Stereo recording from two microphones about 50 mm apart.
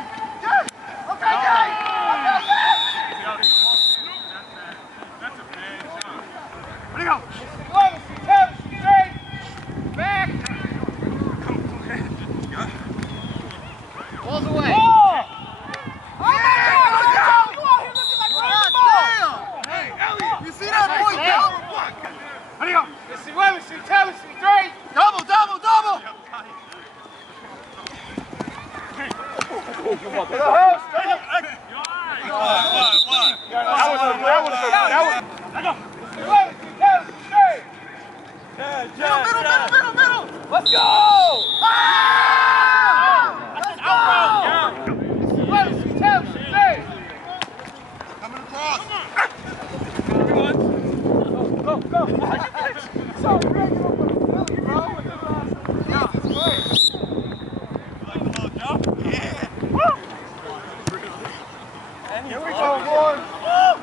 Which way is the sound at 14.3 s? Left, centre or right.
Centre.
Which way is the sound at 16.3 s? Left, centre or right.
Left.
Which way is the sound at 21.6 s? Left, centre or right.
Left.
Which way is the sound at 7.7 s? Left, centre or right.
Centre.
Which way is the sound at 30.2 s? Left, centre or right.
Centre.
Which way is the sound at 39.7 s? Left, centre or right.
Left.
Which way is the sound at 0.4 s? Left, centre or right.
Centre.